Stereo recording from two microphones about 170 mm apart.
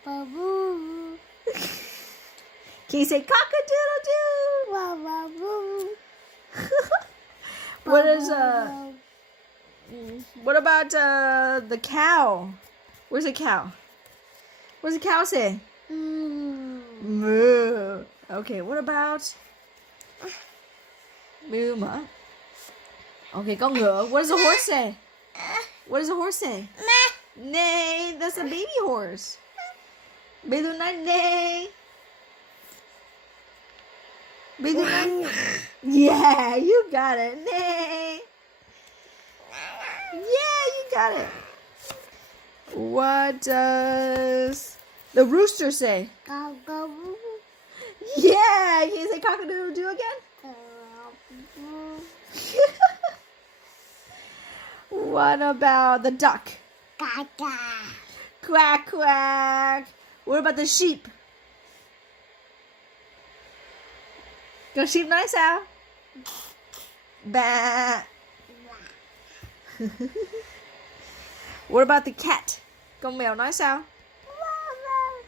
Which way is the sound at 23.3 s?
25° right (ahead or behind).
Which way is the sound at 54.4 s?
25° right (ahead or behind).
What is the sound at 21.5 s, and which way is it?
Speech, 25° right (ahead or behind).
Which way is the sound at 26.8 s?
10° right (ahead or behind).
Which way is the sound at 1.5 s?
20° right (ahead or behind).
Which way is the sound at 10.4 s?
20° right (ahead or behind).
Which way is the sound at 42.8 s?
20° right (ahead or behind).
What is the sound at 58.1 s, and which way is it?
Speech, 25° right (ahead or behind).